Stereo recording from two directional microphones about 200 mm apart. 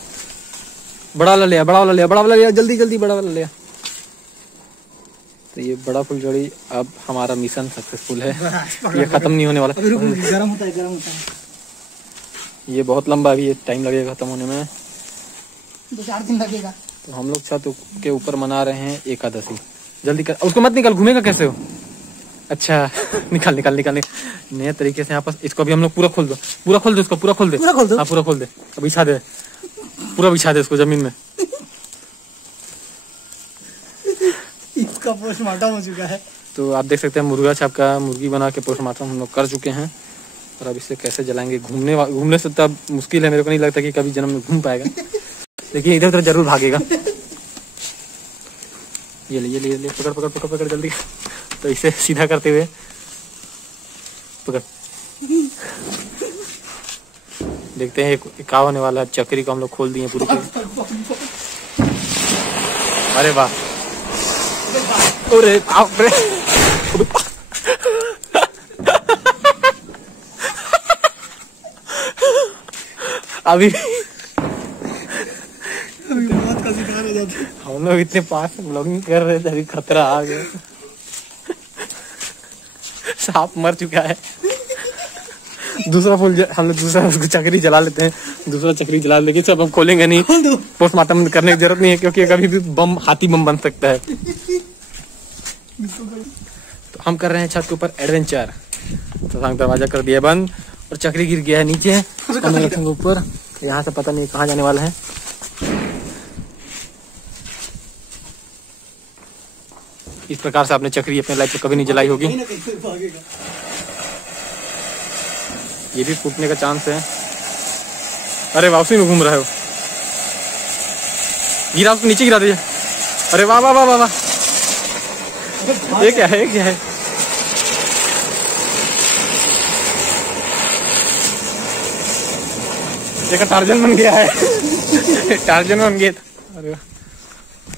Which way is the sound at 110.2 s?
5° right (ahead or behind).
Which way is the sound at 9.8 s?
55° left (ahead or behind).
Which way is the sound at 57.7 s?
Centre (ahead or behind).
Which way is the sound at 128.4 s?
10° left (ahead or behind).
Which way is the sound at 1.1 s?
5° left (ahead or behind).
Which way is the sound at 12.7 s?
5° left (ahead or behind).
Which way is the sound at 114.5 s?
10° left (ahead or behind).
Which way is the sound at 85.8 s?
20° left (ahead or behind).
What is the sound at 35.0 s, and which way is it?
Speech, 15° left (ahead or behind).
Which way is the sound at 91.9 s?
5° left (ahead or behind).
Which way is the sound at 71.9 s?
15° left (ahead or behind).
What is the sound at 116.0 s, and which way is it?
Speech, centre (ahead or behind).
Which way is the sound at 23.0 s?
5° left (ahead or behind).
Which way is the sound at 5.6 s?
5° left (ahead or behind).